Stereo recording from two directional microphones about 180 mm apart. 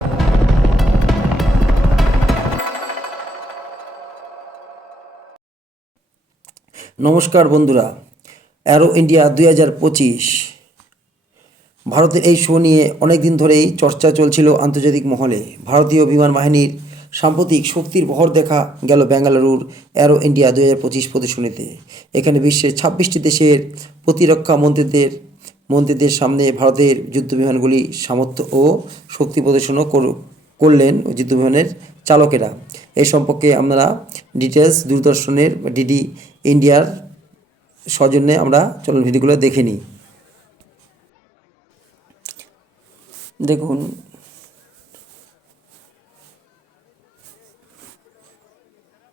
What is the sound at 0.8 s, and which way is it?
Music, centre (ahead or behind).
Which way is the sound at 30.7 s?
20° right (ahead or behind).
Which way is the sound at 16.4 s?
20° right (ahead or behind).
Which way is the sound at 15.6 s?
35° right (ahead or behind).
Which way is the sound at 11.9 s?
20° right (ahead or behind).